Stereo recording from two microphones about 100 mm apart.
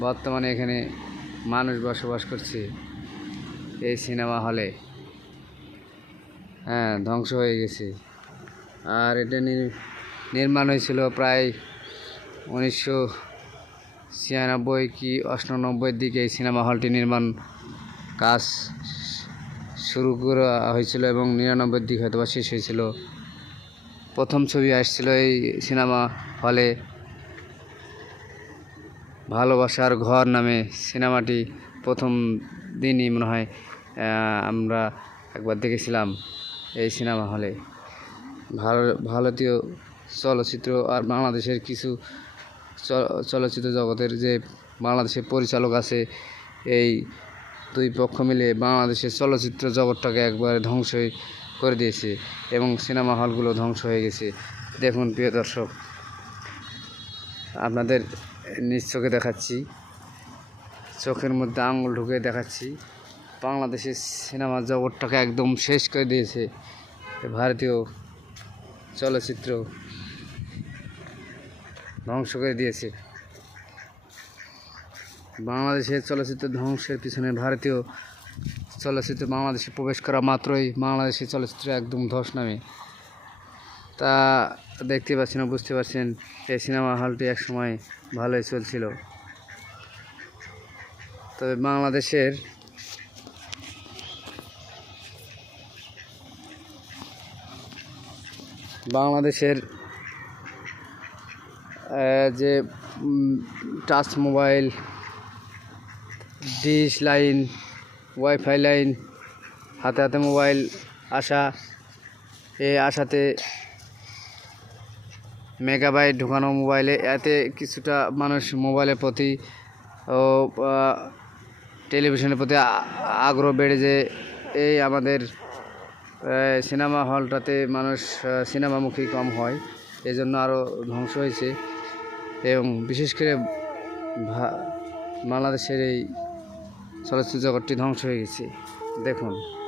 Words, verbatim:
বর্তমানে এখানে মানুষ বসবাস করছে এই সিনেমা হলে। হ্যাঁ, ধ্বংস হয়ে গেছে। আর এটা নির্মাণ হয়েছিল প্রায় উনিশশো ছিয়ানব্বই কি অষ্টানব্বইয়ের দিকে এই সিনেমা হলটি নির্মাণ কাজ শুরু করা হয়েছিল এবং নিরানব্বইয়ের দিকে হয়তো শেষ হয়েছিল। প্রথম ছবি আসছিল এই সিনেমা হলে ভালোবাসার ঘর নামে। সিনেমাটি প্রথম দিনই মনে হয় আমরা একবার দেখেছিলাম এই সিনেমা হলে। ভালো ভারতীয় চলচ্চিত্র আর বাংলাদেশের কিছু চলচ্চিত্র জগতের যে বাংলাদেশের পরিচালক আছে, এই দুই পক্ষ মিলে বাংলাদেশের চলচ্চিত্র জগৎটাকে একবারে ধ্বংস করে দিয়েছে এবং সিনেমা হলগুলো ধ্বংস হয়ে গেছে। দেখুন প্রিয় দর্শক, আপনাদের নিজ চোখে দেখাচ্ছি, চোখের মধ্যে আঙুল ঢুকে দেখাচ্ছি। বাংলাদেশের সিনেমা জগৎটাকে একদম শেষ করে দিয়েছে ভারতীয় চলচ্চিত্র, ধ্বংস করে দিয়েছে। বাংলাদেশের চলচ্চিত্র ধ্বংসের পিছনে ভারতীয় চলচ্চিত্র বাংলাদেশে প্রবেশ করা মাত্রই বাংলাদেশের চলচ্চিত্র একদম ধস নামে। তা দেখতে পাচ্ছেন, বুঝতে পারছেন এই সিনেমা হলটি এক সময় ভালোই চলছিল। তবে বাংলাদেশের বাংলাদেশের যে touch mobile, dish line, wifi line, হাতে হাতে মোবাইল আসা, এই আশাতে মেগাবাইট ঢুকানো মোবাইলে, এতে কিছুটা মানুষ মোবাইলের প্রতি ও টেলিভিশনের প্রতি আগ্রহ বেড়ে যে এই আমাদের সিনেমা হলটাতে মানুষ সিনেমামুখী কম হয়, এজন্য আরও ধ্বংস হয়েছে। এবং বিশেষ করে বাংলাদেশের এই চলচ্চিত্র জগৎটি ধ্বংস হয়ে গেছে। দেখুন।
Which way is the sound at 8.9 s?
70° left (ahead or behind).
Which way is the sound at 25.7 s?
40° left (ahead or behind).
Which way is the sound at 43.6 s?
45° left (ahead or behind).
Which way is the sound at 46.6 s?
60° right (ahead or behind).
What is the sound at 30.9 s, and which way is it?
Speech, 10° left (ahead or behind).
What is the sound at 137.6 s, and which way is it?
Speech, 20° left (ahead or behind).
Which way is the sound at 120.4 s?
20° left (ahead or behind).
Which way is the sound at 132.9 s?
Centre (ahead or behind).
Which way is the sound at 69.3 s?
40° left (ahead or behind).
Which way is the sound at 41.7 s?
40° left (ahead or behind).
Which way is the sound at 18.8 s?
Centre (ahead or behind).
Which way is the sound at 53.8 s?
45° left (ahead or behind).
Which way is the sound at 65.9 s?
45° left (ahead or behind).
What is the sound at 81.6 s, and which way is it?
Speech, 50° left (ahead or behind).